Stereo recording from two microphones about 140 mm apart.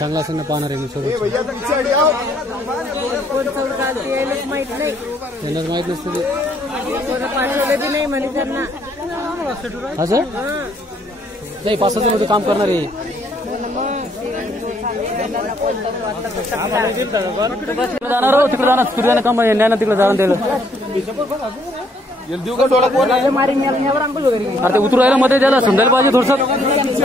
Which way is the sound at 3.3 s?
15° right (ahead or behind).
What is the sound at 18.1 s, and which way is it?
A man's voice, 15° right (ahead or behind).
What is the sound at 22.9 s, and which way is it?
Speech, centre (ahead or behind).